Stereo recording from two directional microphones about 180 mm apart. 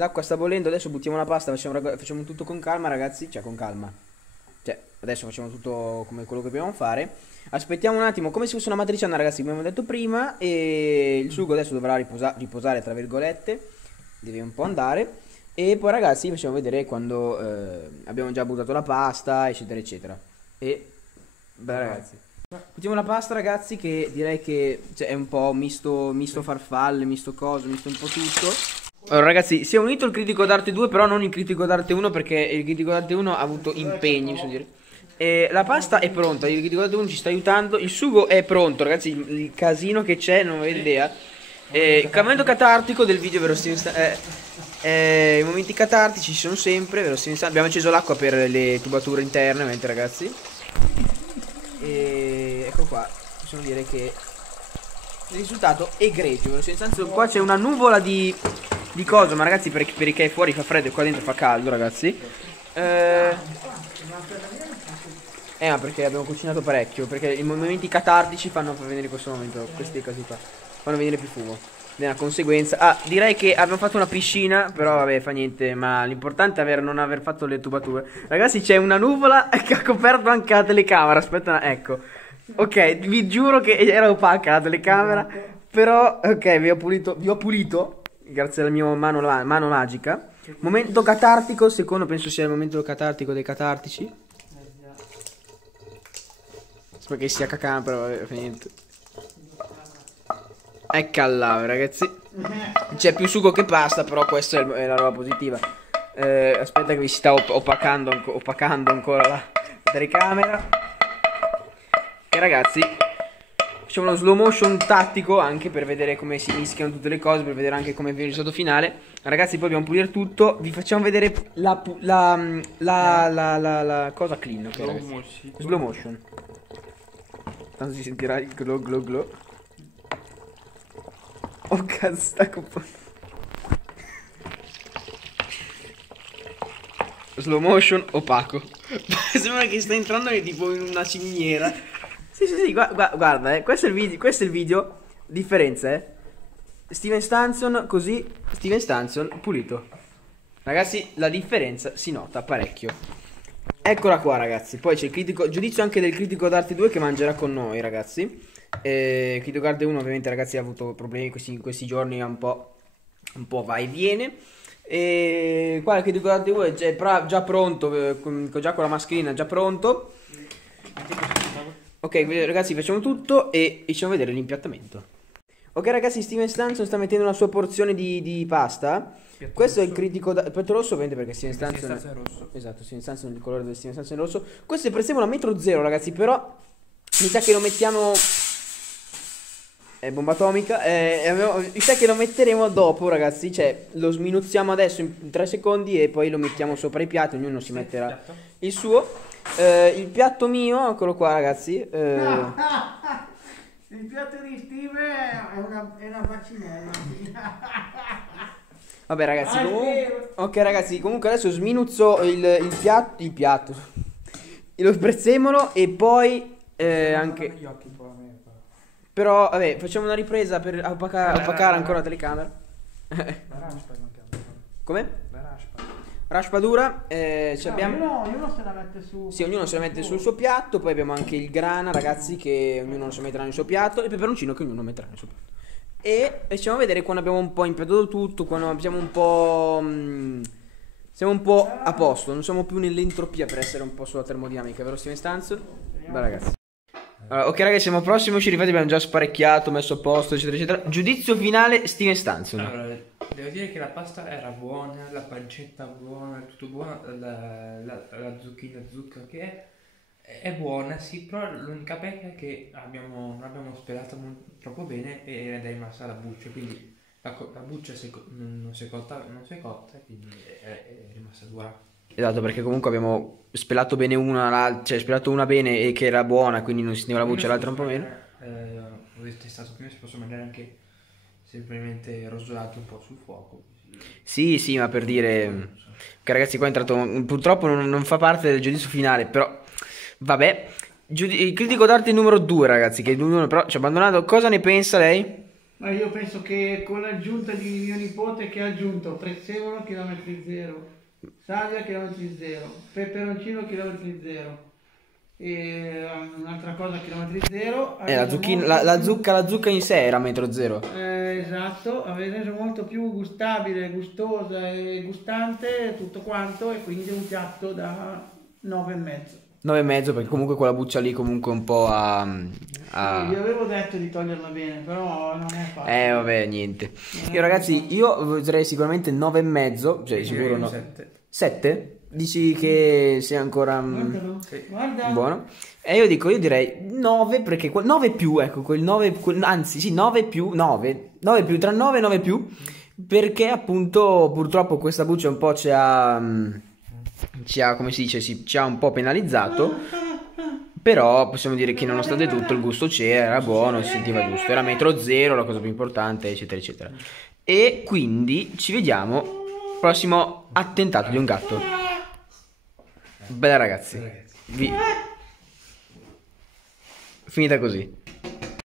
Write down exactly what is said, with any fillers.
L'acqua sta bollendo, adesso buttiamo la pasta, facciamo, facciamo tutto con calma ragazzi, cioè con calma. Cioè, adesso facciamo tutto come quello che dobbiamo fare. Aspettiamo un attimo, come se fosse una matriciana ragazzi, come abbiamo detto prima. E il sugo adesso dovrà riposa riposare tra virgolette. Deve un po' andare. E poi ragazzi facciamo vedere quando eh, abbiamo già buttato la pasta, eccetera eccetera. E beh ragazzi, buttiamo la pasta ragazzi, che direi che cioè, è un po' misto, misto farfalle, misto coso, misto un po' tutto. Allora ragazzi, si è unito il critico d'arte due, però non il critico d'arte uno, perché il critico d'arte uno ha avuto impegni, bisogna dire. E la pasta è pronta, il critico d'arte uno ci sta aiutando, il sugo è pronto ragazzi, il, il casino che c'è non avete idea. E il momento catartico del video, vero eh, eh, i momenti catartici ci sono sempre, vero abbiamo acceso l'acqua per le tubature interne ovviamente ragazzi. E ecco qua, possiamo dire che il risultato è egregio, nel senso qua c'è una nuvola di, di cose, ma ragazzi per, perché fuori fa freddo e qua dentro fa caldo ragazzi. Eh, eh ma perché abbiamo cucinato parecchio, perché i momenti catartici fanno venire questo momento, questi casi qua, fanno venire più fumo. Nella conseguenza, ah direi che abbiamo fatto una piscina, però vabbè fa niente, ma l'importante è aver, non aver fatto le tubature. Ragazzi c'è una nuvola che ha coperto anche la telecamera, aspetta, ecco. Ok, vi giuro che era opaca la telecamera, però ok, vi ho pulito, vi ho pulito grazie alla mia mano, mano magica. Momento catartico, secondo penso sia il momento catartico dei catartici. Spero che sia cacà, però vabbè, fa niente. Eccola ragazzi, c'è più sugo che pasta, però questa è, è la roba positiva. eh, Aspetta che vi si sta op opacando, opacando ancora la telecamera. E ragazzi facciamo uno slow motion tattico anche per vedere come si mischiano tutte le cose, per vedere anche come viene il risultato finale. Ragazzi poi dobbiamo pulire tutto, vi facciamo vedere la, la, la, la, la, la cosa clean, okay, slow, motion. slow motion Tanto si sentirà il glow glow glow. Oh cazzo, sta coppa. Slow motion opaco. Sembra che sta entrando tipo in una cimiera. Sì sì sì, guarda, guarda eh. questo, è il video, questo è il video. Differenza eh Steven Stanson così, Steven Stanson pulito. Ragazzi la differenza si nota parecchio. Eccola qua ragazzi. Poi c'è il critico, giudizio anche del critico d'arte due che mangerà con noi ragazzi. Eh, Critico d'arte uno ovviamente ragazzi ha avuto problemi questi, in questi giorni, un po', un po' va e viene. E qua il Critico d'arte due è già, già pronto, eh, con, già con la mascherina già pronto. Ok ragazzi facciamo tutto e facciamo vedere l'impiattamento. Ok ragazzi, Steven Stanson sta mettendo la sua porzione di, di pasta. Piatto Questo rosso. È il critico da... Piatto rosso ovviamente perché Steven Stanson è rosso. Esatto, Steven Stanson, il colore del Steven Stanson è rosso. Questo è prezzemolo a metro zero ragazzi, però mi sa che lo mettiamo... È bomba atomica, eh, mi sa che lo metteremo dopo ragazzi, cioè lo sminuzziamo adesso in tre secondi e poi lo mettiamo sopra i piatti, ognuno si metterà il suo. eh, Il piatto mio, eccolo qua ragazzi, eh, Il piatto di Steve è una, è una bacinella. Vabbè ragazzi, ah, comunque... ok ragazzi, comunque adesso sminuzzo il, il piatto, il piatto, lo prezzemolo e poi eh, anche... Gli occhi, però vabbè, facciamo una ripresa per opacare, opacare ancora la telecamera. Come? Raspadura, eh, no, abbiamo... ognuno, ognuno se la mette su. Sì, ognuno se la mette sul suo piatto. Poi abbiamo anche il grana, ragazzi, che ognuno se metterà nel suo piatto. E il peperoncino che ognuno metterà nel suo piatto. E facciamo vedere quando abbiamo un po' impiattato tutto, quando abbiamo un po'... Mh, siamo un po' a posto, non siamo più nell'entropia per essere un po' sulla termodinamica, vero Steven Stanzo? Beh ragazzi. Allora, ok ragazzi, siamo prossimi a uscire, infatti abbiamo già sparecchiato, messo a posto, eccetera, eccetera. Giudizio finale, Steven Stanzo. Allora, devo dire che la pasta era buona, la pancetta buona, tutto buono, la, la, la zucchina zucca che è, è buona, sì, però l'unica pecca è che abbiamo, non abbiamo sperato troppo bene ed è rimasta la buccia, quindi la, la buccia si, non si è cotta, non si è cotta, quindi è, è rimasta dura. Esatto, perché comunque abbiamo spelato bene una, cioè spelato una bene e che era buona, quindi non si sentiva la buccia, l'altra un po' meno. Eh, ho testato prima, si posso mangiare anche semplicemente rosolato un po' sul fuoco. Sì, sì, ma per dire che ragazzi qua è entrato, purtroppo non, non fa parte del giudizio finale, però vabbè. Giudi critico d'arte numero due ragazzi, che numero, però ci ha abbandonato. Cosa ne pensa lei? Ma io penso che con l'aggiunta di mio nipote che ha aggiunto prezzemolo chilometri zero, salvia chilometri zero, peperoncino chilometri zero e un'altra cosa chilometri zero, eh, la, zucchina, la, la, zucca, la zucca in sé era metro zero, eh, esatto, aveva reso molto più gustabile, gustosa e gustante tutto quanto, e quindi un piatto da nove e mezzo. nove e mezzo, perché comunque quella buccia lì comunque un po' a... a... Sì, vi avevo detto di toglierla bene, però non è facile. Eh vabbè, niente. Eh, io ragazzi, io direi sicuramente nove e mezzo, cioè sicuro no. sette? Dici che sei ancora Guardalo. Sì. Guarda. Buono. E io dico, io direi nove, perché nove più, ecco, quel nove, quel, anzi sì, nove più, nove, nove più, tra nove e nove più, perché appunto purtroppo questa buccia un po' ci ha... ci ha, come si dice, si, ci ha un po' penalizzato, però possiamo dire che nonostante tutto il gusto c'era, era buono, si sentiva giusto, era metro zero, la cosa più importante, eccetera eccetera. E quindi ci vediamo prossimo attentato di un gatto. Bella ragazzi, Vi... finita così.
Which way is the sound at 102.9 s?
5° left (ahead or behind).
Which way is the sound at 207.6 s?
70° left (ahead or behind).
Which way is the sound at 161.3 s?
10° left (ahead or behind).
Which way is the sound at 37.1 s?
5° left (ahead or behind).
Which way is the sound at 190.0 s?
5° left (ahead or behind).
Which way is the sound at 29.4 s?
10° left (ahead or behind).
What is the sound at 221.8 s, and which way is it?
Speech, centre (ahead or behind).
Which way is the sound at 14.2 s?
10° left (ahead or behind).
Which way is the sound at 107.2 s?
Centre (ahead or behind).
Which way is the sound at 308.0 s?
15° right (ahead or behind).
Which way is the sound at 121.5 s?
30° left (ahead or behind).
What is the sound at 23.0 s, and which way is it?
Speech, 5° right (ahead or behind).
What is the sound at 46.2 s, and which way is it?
Speech, 5° right (ahead or behind).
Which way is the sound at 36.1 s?
20° right (ahead or behind).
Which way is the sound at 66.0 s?
15° right (ahead or behind).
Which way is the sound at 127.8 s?
10° left (ahead or behind).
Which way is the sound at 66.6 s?
Centre (ahead or behind).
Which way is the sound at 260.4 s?
15° left (ahead or behind).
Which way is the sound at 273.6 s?
Centre (ahead or behind).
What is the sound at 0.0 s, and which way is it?
Speech, 10° left (ahead or behind).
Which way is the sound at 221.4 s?
20° right (ahead or behind).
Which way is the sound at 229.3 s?
20° left (ahead or behind).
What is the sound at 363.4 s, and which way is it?
Speech, 10° left (ahead or behind).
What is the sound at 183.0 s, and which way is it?
Speech, 5° left (ahead or behind).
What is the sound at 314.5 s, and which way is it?
Speech, 30° left (ahead or behind).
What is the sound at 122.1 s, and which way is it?
Speech, 15° left (ahead or behind).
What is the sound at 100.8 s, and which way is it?
Speech, centre (ahead or behind).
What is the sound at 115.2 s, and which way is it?
Speech, 5° left (ahead or behind).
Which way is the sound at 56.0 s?
Centre (ahead or behind).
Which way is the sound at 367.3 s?
10° left (ahead or behind).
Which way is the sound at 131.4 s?
15° left (ahead or behind).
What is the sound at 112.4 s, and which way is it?
Speech, centre (ahead or behind).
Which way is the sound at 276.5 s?
5° left (ahead or behind).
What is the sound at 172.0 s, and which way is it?
Speech, centre (ahead or behind).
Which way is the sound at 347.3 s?
5° left (ahead or behind).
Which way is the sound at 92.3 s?
10° right (ahead or behind).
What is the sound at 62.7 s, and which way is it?
Speech, 10° right (ahead or behind).